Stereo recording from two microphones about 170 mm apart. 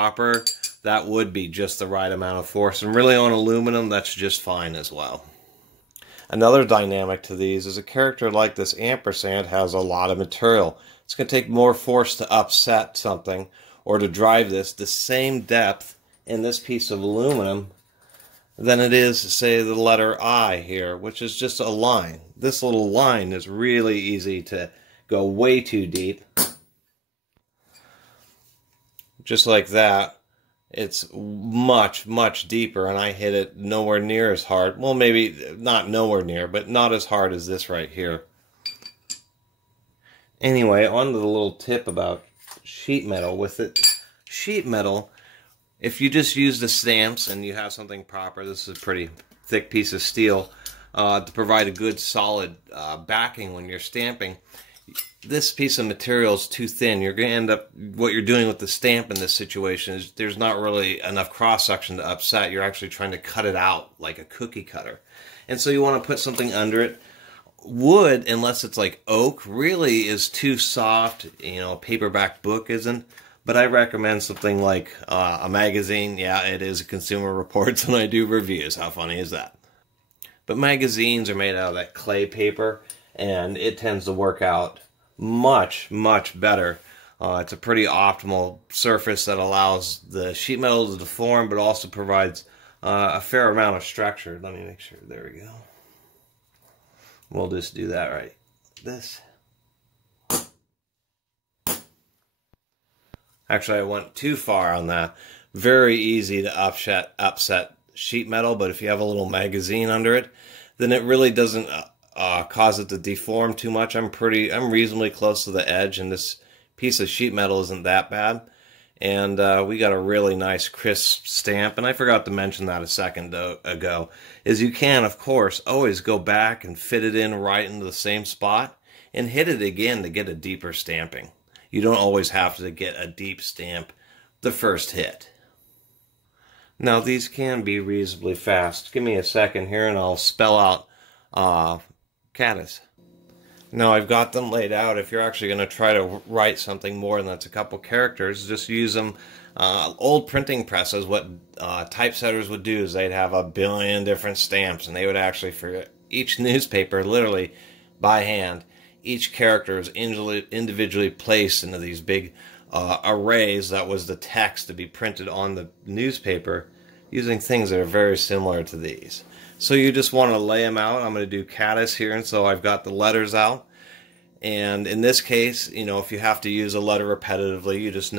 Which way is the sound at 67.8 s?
70° right (ahead or behind).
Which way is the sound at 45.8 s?
65° right (ahead or behind).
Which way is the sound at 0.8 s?
70° right (ahead or behind).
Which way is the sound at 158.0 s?
45° right (ahead or behind).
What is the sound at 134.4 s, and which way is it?
Speech, 70° right (ahead or behind).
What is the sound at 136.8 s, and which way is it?
Speech, 65° right (ahead or behind).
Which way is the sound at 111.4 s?
45° right (ahead or behind).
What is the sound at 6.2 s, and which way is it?
Speech, 15° right (ahead or behind).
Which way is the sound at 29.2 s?
40° right (ahead or behind).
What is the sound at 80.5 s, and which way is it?
Speech, 60° right (ahead or behind).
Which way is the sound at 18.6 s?
50° right (ahead or behind).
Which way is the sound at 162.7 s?
65° right (ahead or behind).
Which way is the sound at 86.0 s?
75° right (ahead or behind).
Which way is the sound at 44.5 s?
80° right.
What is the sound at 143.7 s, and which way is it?
Speech, 45° right (ahead or behind).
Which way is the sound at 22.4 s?
50° right (ahead or behind).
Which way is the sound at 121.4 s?
80° right.